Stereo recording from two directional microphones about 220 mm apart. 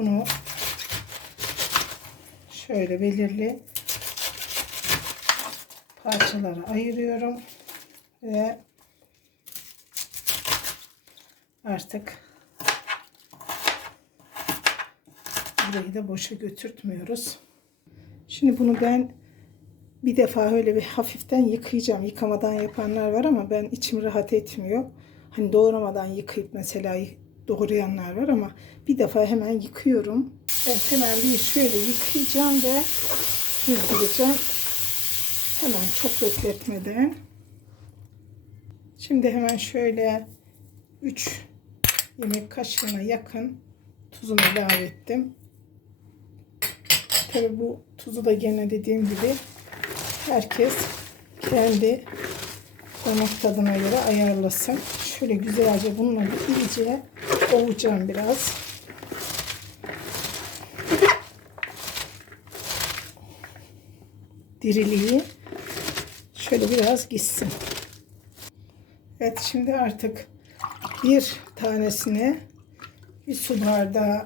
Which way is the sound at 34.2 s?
20° right (ahead or behind).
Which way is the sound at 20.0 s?
35° left (ahead or behind).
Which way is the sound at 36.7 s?
40° right (ahead or behind).